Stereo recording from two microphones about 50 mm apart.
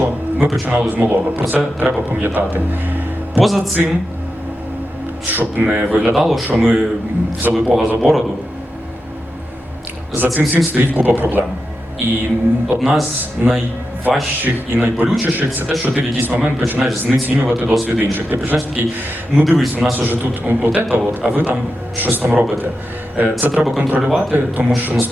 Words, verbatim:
Ми починали з малого, про це треба пам'ятати. Поза цим, щоб не виглядало, що ми взяли Бога за бороду, за цим всім стоїть купа проблем. І одна з найважчих і найболючіших – це те, що ти в якийсь момент починаєш знецінювати досвід інших. Ти починаєш такий, ну дивись, у нас уже тут от це, а ви там щось там робите. Це треба контролювати, тому що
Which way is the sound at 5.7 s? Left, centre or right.
Right.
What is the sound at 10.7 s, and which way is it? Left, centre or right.
Speech, right.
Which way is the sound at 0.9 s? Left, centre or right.
Right.